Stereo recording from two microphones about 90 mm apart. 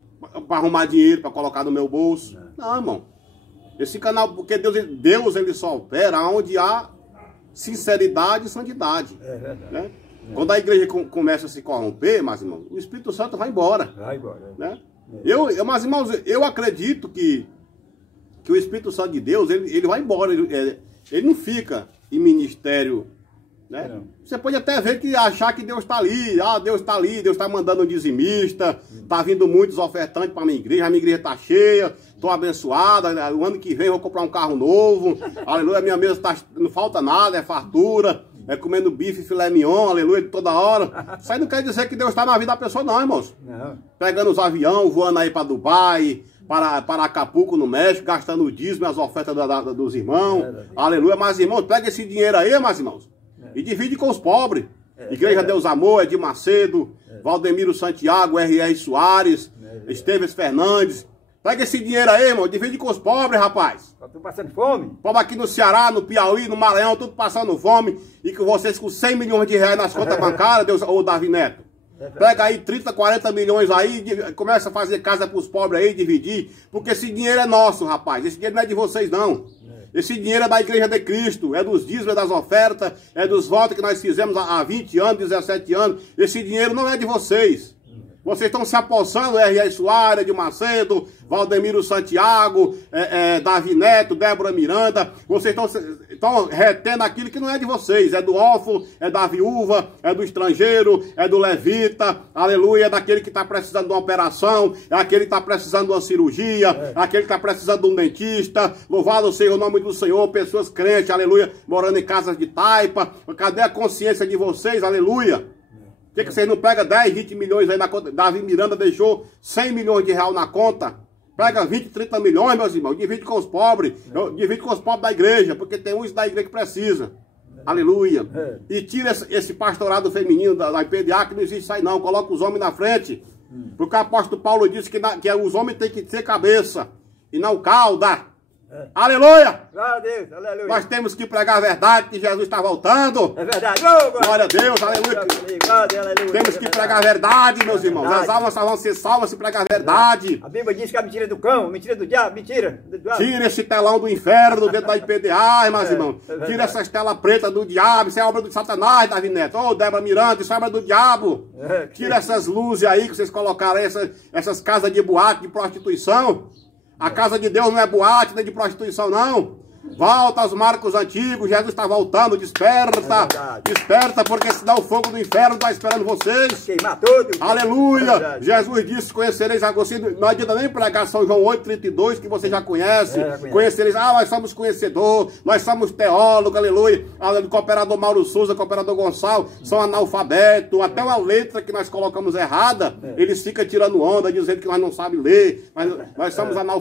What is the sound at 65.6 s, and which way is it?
A man's voice, 35° right (ahead or behind).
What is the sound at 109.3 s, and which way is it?
A man's voice, 35° right (ahead or behind).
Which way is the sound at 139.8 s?
20° left (ahead or behind).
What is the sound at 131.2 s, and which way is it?
Speech, 35° right (ahead or behind).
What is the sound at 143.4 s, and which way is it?
Speech, 20° left (ahead or behind).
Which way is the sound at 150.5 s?
15° left (ahead or behind).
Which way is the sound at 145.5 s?
15° left (ahead or behind).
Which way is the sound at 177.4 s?
35° right (ahead or behind).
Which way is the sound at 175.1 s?
35° right (ahead or behind).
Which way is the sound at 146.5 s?
35° right (ahead or behind).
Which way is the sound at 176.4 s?
15° left (ahead or behind).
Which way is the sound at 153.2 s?
35° right (ahead or behind).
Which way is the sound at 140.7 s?
35° right (ahead or behind).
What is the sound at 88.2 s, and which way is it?
Speech, 35° right (ahead or behind).